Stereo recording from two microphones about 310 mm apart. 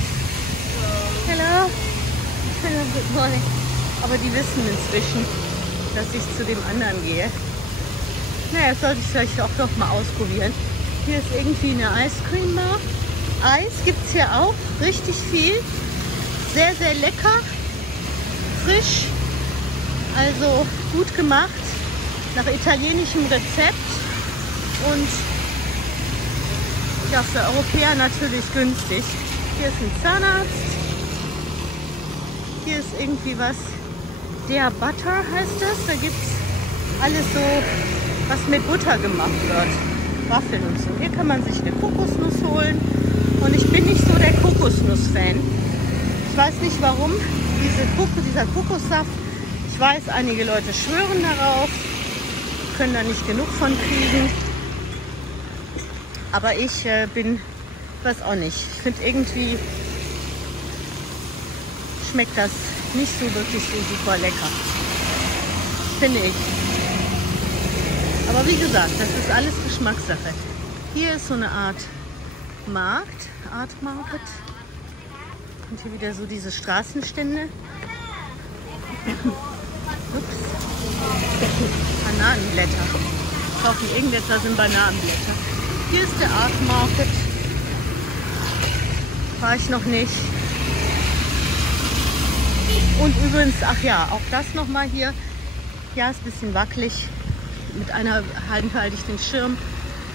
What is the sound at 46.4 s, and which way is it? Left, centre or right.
Speech, centre.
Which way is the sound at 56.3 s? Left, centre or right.
Centre.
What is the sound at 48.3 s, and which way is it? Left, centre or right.
Speech, centre.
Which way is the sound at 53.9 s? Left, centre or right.
Right.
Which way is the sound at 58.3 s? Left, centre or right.
Centre.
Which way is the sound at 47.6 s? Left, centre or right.
Right.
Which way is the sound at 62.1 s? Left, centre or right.
Centre.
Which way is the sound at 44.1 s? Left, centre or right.
Right.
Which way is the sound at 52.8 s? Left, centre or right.
Centre.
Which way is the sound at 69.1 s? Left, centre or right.
Right.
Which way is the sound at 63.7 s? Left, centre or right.
Centre.